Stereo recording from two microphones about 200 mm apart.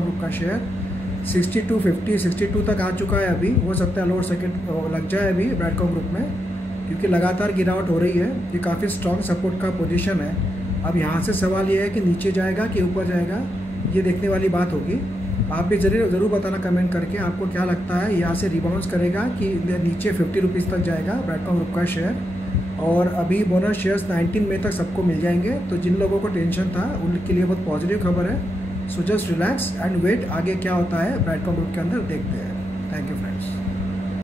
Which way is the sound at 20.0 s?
10° left (ahead or behind).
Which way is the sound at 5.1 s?
10° left (ahead or behind).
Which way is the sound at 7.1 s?
10° left (ahead or behind).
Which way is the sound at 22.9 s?
10° left (ahead or behind).